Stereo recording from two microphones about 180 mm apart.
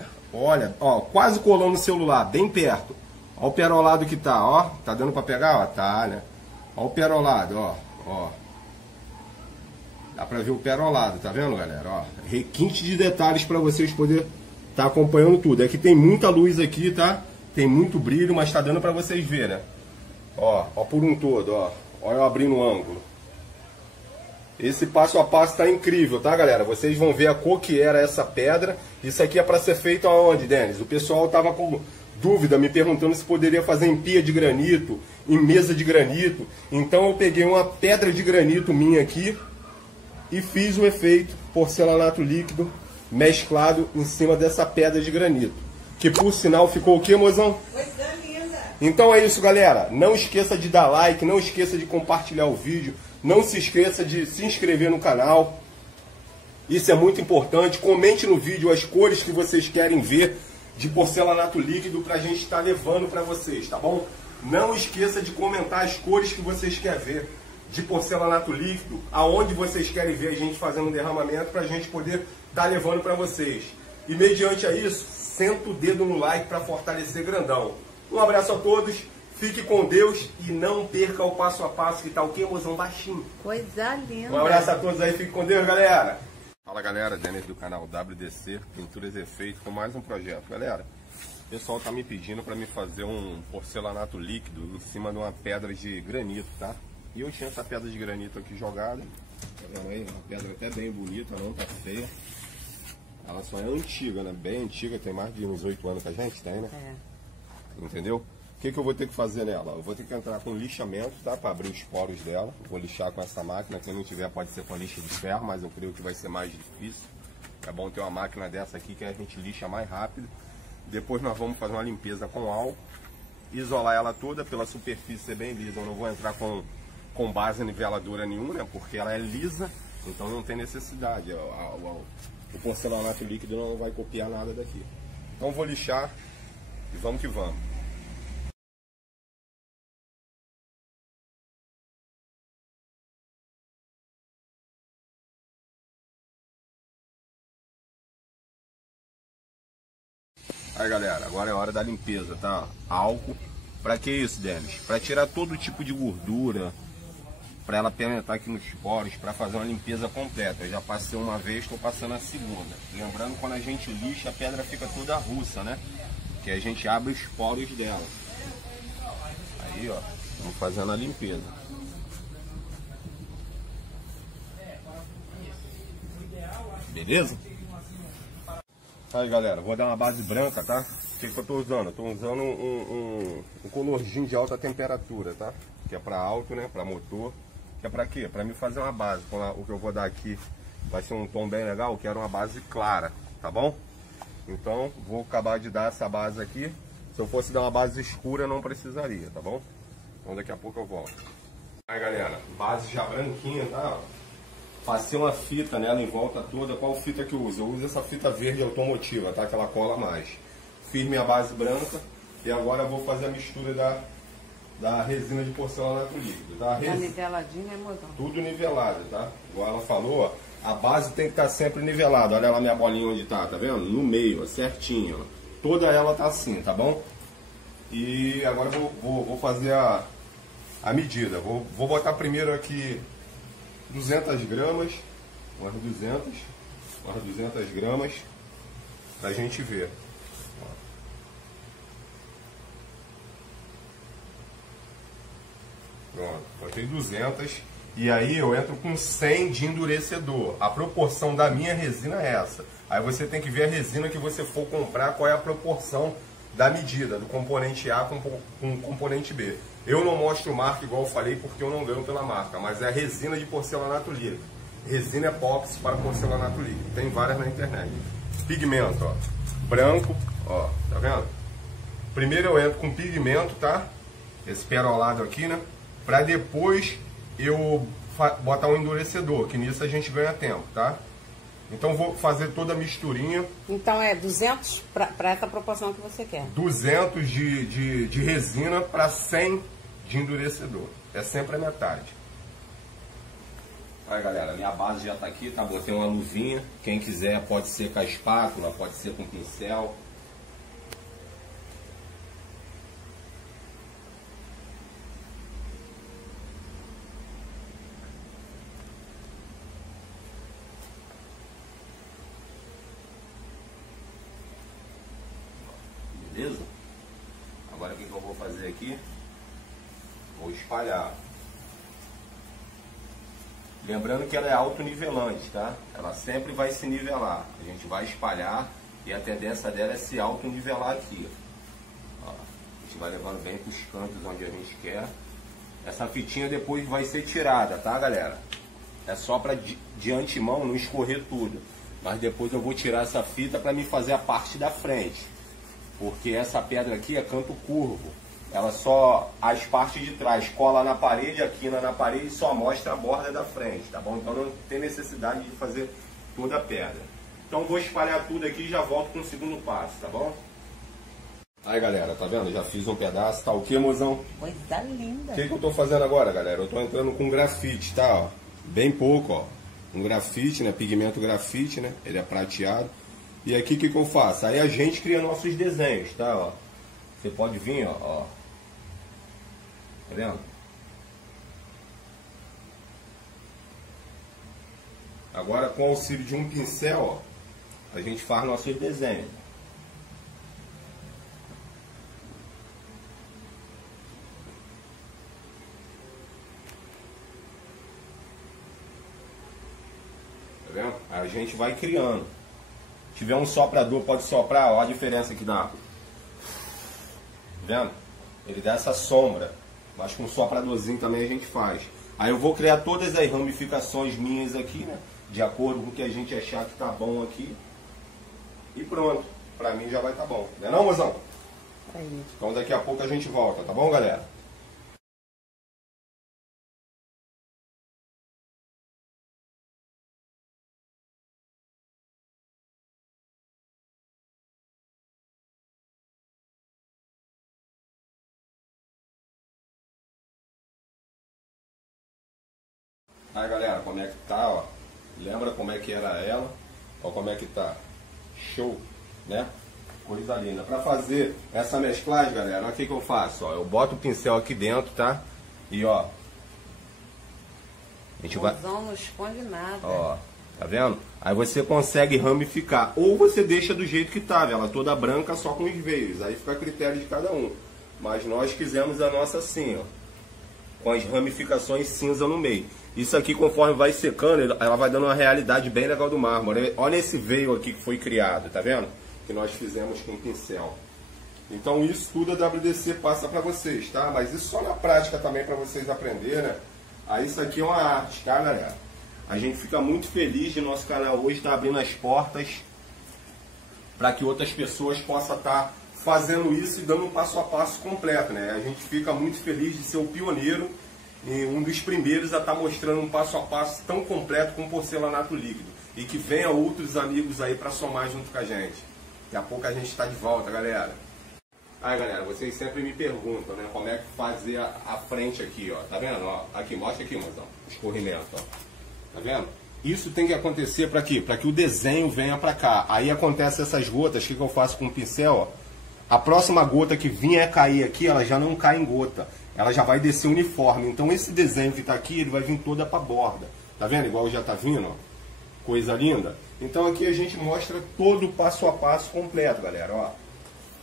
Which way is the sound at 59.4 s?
35° left (ahead or behind).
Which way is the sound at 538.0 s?
55° left (ahead or behind).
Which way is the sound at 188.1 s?
5° right (ahead or behind).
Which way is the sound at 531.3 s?
50° left (ahead or behind).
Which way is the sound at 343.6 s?
25° left (ahead or behind).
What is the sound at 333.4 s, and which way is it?
Speech, 15° left (ahead or behind).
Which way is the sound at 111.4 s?
45° right (ahead or behind).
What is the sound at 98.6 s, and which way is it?
Speech, 20° right (ahead or behind).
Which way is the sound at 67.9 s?
10° left (ahead or behind).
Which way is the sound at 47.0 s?
5° left (ahead or behind).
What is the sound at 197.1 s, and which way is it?
Speech, 30° left (ahead or behind).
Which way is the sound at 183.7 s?
25° right (ahead or behind).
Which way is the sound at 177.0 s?
40° left (ahead or behind).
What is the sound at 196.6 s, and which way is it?
Speech, 10° left (ahead or behind).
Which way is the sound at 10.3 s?
Centre (ahead or behind).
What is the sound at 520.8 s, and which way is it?
A man's voice, 40° left (ahead or behind).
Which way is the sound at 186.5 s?
5° right (ahead or behind).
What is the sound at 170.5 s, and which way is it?
Speech, 15° left (ahead or behind).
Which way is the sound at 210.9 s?
55° left (ahead or behind).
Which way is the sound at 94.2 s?
5° left (ahead or behind).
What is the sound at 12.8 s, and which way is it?
Speech, centre (ahead or behind).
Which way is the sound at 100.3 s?
60° right (ahead or behind).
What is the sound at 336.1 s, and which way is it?
Speech, 15° left (ahead or behind).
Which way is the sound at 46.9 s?
5° left (ahead or behind).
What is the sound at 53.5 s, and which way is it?
Speech, 10° left (ahead or behind).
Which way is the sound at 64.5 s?
10° left (ahead or behind).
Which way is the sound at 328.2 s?
5° left (ahead or behind).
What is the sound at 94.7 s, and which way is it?
Speech, 5° right (ahead or behind).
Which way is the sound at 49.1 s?
10° left (ahead or behind).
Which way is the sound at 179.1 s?
30° left (ahead or behind).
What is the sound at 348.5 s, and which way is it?
Speech, 15° left (ahead or behind).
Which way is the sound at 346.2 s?
20° left (ahead or behind).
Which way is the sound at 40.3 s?
Centre (ahead or behind).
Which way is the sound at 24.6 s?
Centre (ahead or behind).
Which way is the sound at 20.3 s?
5° left (ahead or behind).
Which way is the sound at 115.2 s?
15° right (ahead or behind).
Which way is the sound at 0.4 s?
Centre (ahead or behind).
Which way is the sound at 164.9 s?
5° right (ahead or behind).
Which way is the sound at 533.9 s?
40° left (ahead or behind).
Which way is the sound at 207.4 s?
60° left (ahead or behind).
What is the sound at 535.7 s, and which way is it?
Speech, 35° left (ahead or behind).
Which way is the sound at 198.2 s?
5° left (ahead or behind).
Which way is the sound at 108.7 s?
35° right (ahead or behind).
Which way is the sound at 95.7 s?
15° left (ahead or behind).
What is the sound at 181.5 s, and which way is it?
Speech, centre (ahead or behind).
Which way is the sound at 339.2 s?
15° left (ahead or behind).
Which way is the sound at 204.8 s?
25° left (ahead or behind).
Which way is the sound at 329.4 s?
10° left (ahead or behind).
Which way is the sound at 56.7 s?
5° left (ahead or behind).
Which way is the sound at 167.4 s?
35° right (ahead or behind).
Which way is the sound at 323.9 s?
10° left (ahead or behind).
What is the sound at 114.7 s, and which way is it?
Speech, centre (ahead or behind).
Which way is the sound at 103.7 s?
45° right (ahead or behind).